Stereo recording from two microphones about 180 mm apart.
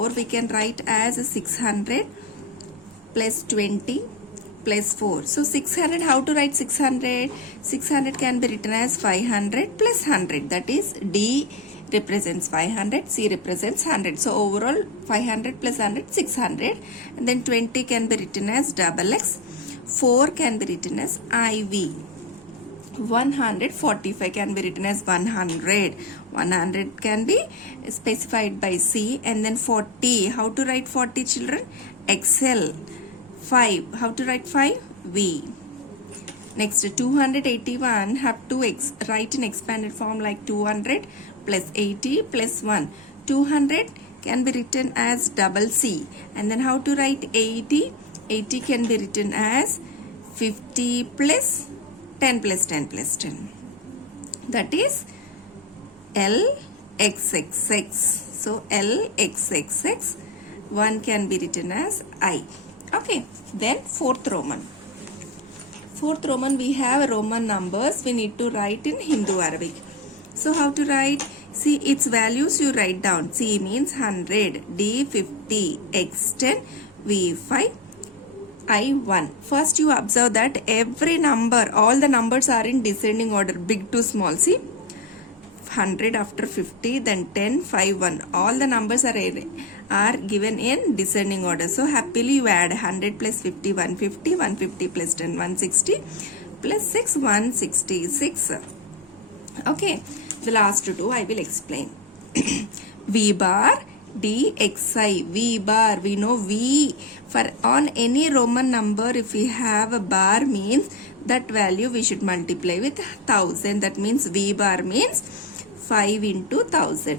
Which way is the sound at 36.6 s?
45° left (ahead or behind).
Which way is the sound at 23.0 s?
35° left (ahead or behind).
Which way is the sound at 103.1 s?
55° left (ahead or behind).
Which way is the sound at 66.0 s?
30° left (ahead or behind).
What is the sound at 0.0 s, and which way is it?
A woman's voice, 50° left (ahead or behind).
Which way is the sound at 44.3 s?
65° left (ahead or behind).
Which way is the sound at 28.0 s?
45° left (ahead or behind).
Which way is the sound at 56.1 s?
50° left (ahead or behind).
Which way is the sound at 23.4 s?
40° left (ahead or behind).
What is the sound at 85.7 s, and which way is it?
A woman's voice, 55° left (ahead or behind).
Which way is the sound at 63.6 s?
30° left (ahead or behind).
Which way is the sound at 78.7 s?
40° left (ahead or behind).